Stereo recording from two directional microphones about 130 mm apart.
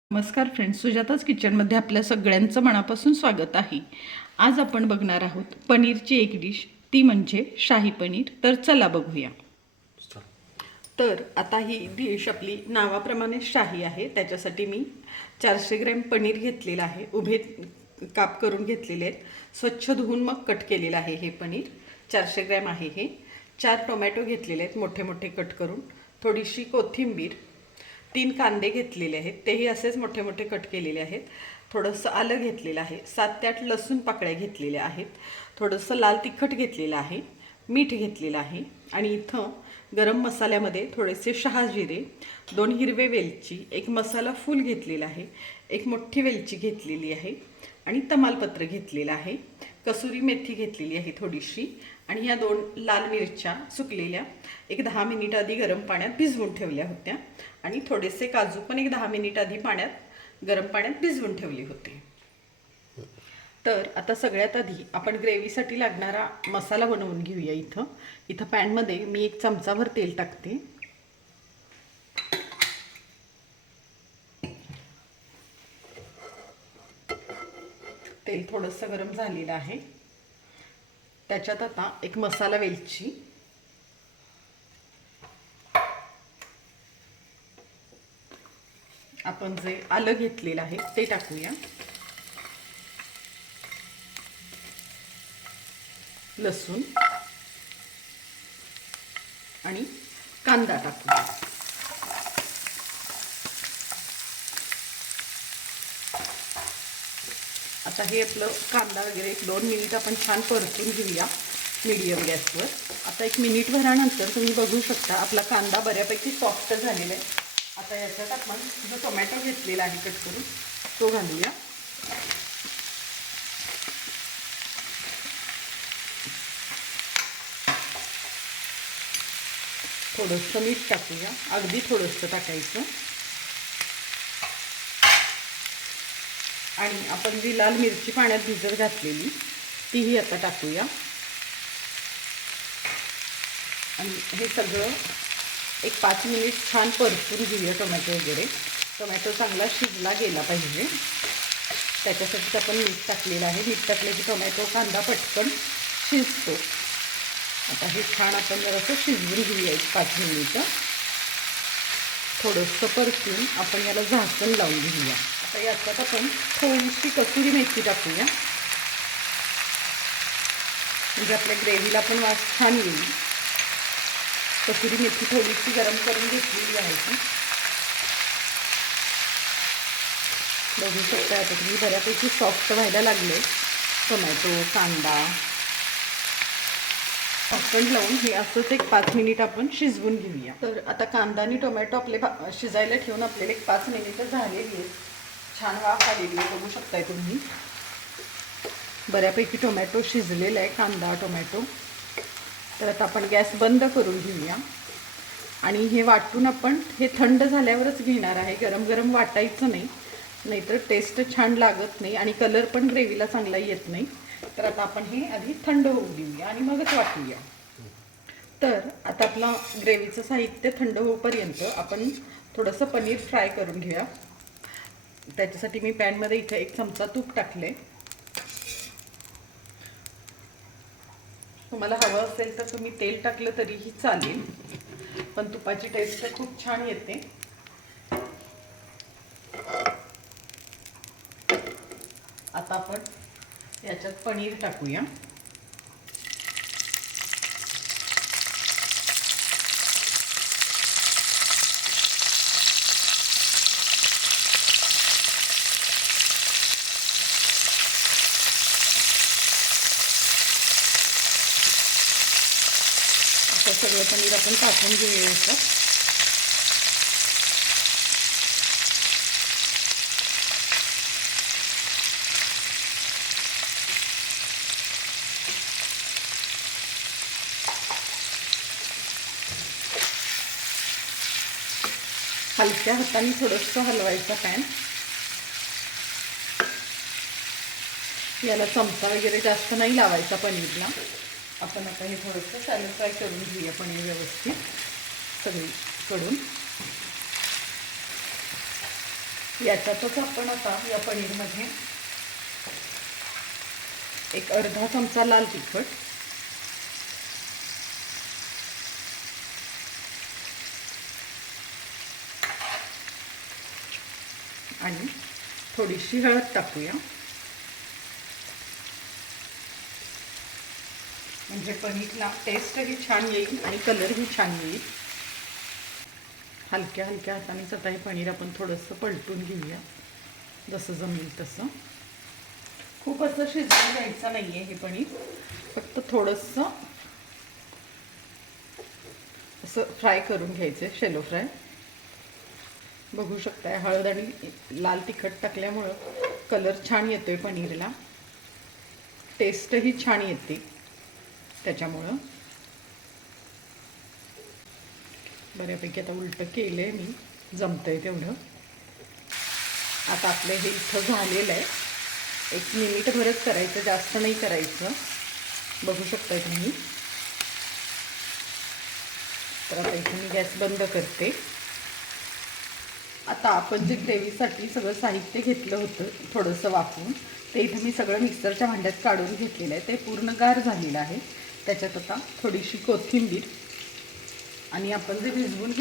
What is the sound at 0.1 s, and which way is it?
Speech, 40° right (ahead or behind).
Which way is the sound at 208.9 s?
50° right (ahead or behind).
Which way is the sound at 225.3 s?
75° right (ahead or behind).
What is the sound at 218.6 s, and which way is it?
Stir, 55° right (ahead or behind).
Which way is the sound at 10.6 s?
70° left (ahead or behind).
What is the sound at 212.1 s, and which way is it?
Stir, 45° right (ahead or behind).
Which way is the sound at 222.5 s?
60° right (ahead or behind).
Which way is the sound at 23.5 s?
90° left.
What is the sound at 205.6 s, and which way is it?
Stir, 40° right (ahead or behind).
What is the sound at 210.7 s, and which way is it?
Speech, 40° right (ahead or behind).